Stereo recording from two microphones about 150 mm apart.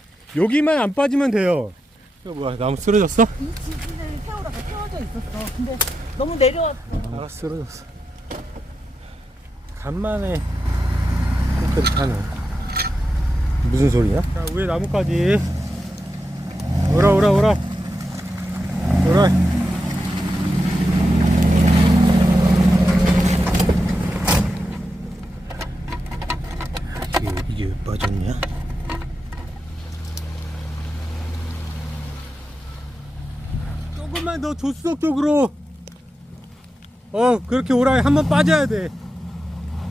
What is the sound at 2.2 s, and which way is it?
Speech, 35° right (ahead or behind).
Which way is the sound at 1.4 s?
5° right (ahead or behind).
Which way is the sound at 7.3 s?
20° right (ahead or behind).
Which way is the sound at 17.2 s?
Centre (ahead or behind).